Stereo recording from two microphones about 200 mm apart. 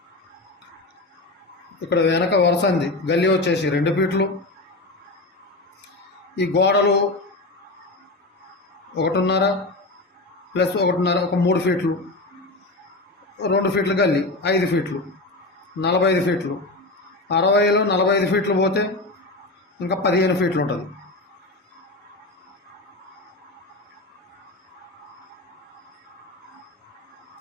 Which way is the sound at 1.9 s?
60° left (ahead or behind).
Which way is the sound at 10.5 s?
55° left (ahead or behind).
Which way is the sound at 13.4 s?
55° left (ahead or behind).